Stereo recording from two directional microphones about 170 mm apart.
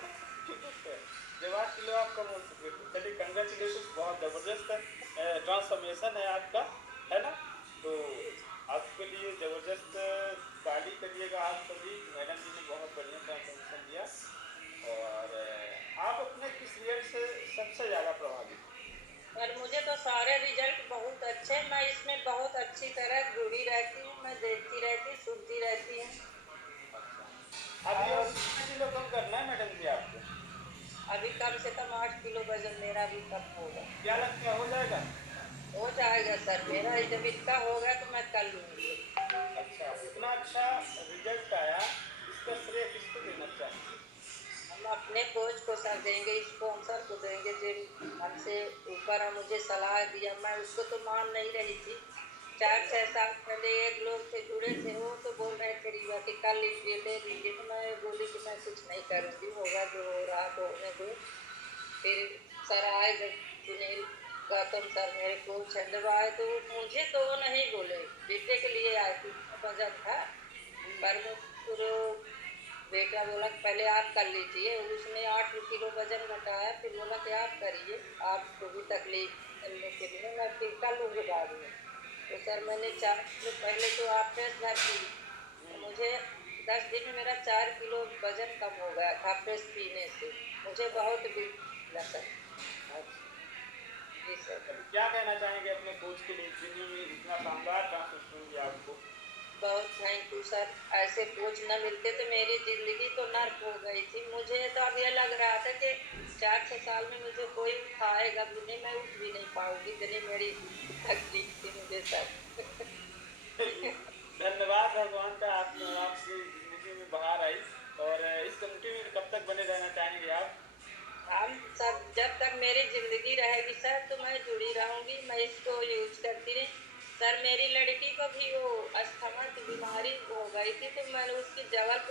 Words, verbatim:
जब आठ किलो आपका चलिए कंग्रेचुलेशन, बहुत ज़बरदस्त है ट्रांसफॉर्मेशन है आपका, है ना। तो आपके लिए ज़बरदस्त ताली करिएगा आप सभी। मैडम जी ने बहुत बढ़िया ट्रांसफॉर्मेशन दिया। और आप अपने किस रिजल्ट से सबसे ज़्यादा प्रभावित? और मुझे तो सारे रिजल्ट बहुत अच्छे, मैं इसमें बहुत अच्छी तरह जुड़ी रहती हूँ, मैं देखती रहती सुनती रहती हूँ। अच्छा, अभी और कितने किलो कम करना है मैडम जी आपको? अभी कम से कम आठ किलो वजन मेरा भी कम होगा। क्या लगता है हो जाएगा? हो जाएगा सर, मेरा जब इतना होगा तो मैं कर लूँगी। अच्छा, इतना अच्छा रिजल्ट आया, इसका श्रेय किसको देना चाहिए? हम अपने कोच को सर देंगे, स्पॉन्सर को देंगे, जो हमसे ऊपर मुझे सलाह दिया। मैं उसको तो मान नहीं रही थी। चार छः साल पहले एक लोग से जुड़े थे, वो तो बोल रहे थे रीवा कि कर लीजिए ले लीजिए, तो मैं बोली कि मैं कुछ नहीं करूँगी, होगा जो हो रहा तो होने दो। फिर सर आए, जब सुनील गौतम सर मेरे कोच हैं, जब आए तो मुझे तो वो नहीं बोले, बेटे के लिए आए थे, वजन था पर फिर बेटा बोला पहले आप कर लीजिए। उसने आठ किलो वजन घटाया, फिर बोला कि आप करिए, आपको भी तकलीफ करने के लिए मैं फिर कर लूँगी बाद में। तो सर मैंने चार किलो पहले तो आप टेस्ट भर की, तो मुझे दस दिन में मेरा चार किलो वजन कम हो गया था फ्रेश पीने से, मुझे बहुत भी लगा। जी सर, क्या कहना चाहेंगे अपने कोच के लिए, जिन्होंने इतना शानदार ट्रांसफॉर्मेशन दिया आपको? बहुत थैंक यू सर, ऐसे कोच न मिलते तो मेरी ज़िंदगी तो नर्क हो गई थी। मुझे तो अब ये लग रहा था कि चार छः साल में मुझे कोई उठाएगा भी नहीं, मैं उठ भी नहीं पाऊँगी, इतनी मेरी तकलीफ थी मुझे सर। धन्यवाद भगवान का, आप आपकी ज़िंदगी में बाहर आई। और इस कमेटी में कब तक बने रहना चाहेंगे आप? हम सब जब तक मेरी ज़िंदगी रहेगी सर तो मैं जुड़ी रहूँगी, मैं इसको यूज करती रही। सर मेरी लड़की को भी वो अस्थमा की बीमारी हो गई थी, तो मैंने उसकी जगह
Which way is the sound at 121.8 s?
30° right (ahead or behind).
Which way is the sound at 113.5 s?
30° right (ahead or behind).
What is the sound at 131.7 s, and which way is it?
Music, 35° right (ahead or behind).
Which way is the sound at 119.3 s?
30° right (ahead or behind).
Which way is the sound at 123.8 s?
30° right (ahead or behind).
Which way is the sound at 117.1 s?
30° right (ahead or behind).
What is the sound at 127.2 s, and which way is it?
Music, 30° right (ahead or behind).